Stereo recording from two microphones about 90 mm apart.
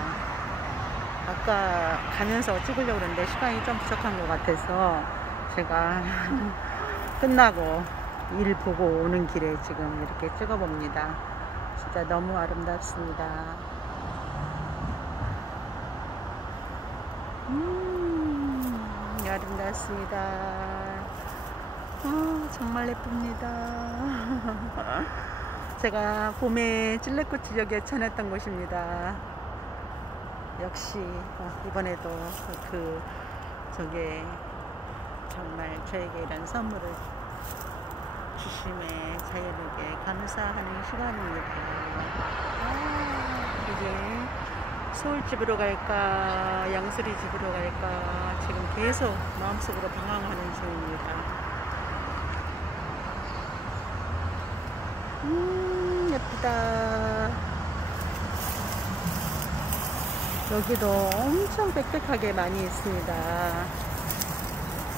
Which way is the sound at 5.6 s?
20° left (ahead or behind).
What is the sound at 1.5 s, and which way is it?
Speech, 15° left (ahead or behind).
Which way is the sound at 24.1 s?
20° left (ahead or behind).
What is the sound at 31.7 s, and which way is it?
Speech, 35° left (ahead or behind).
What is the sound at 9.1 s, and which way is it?
Speech, 30° left (ahead or behind).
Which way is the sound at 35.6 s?
30° right (ahead or behind).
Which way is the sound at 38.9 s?
45° right (ahead or behind).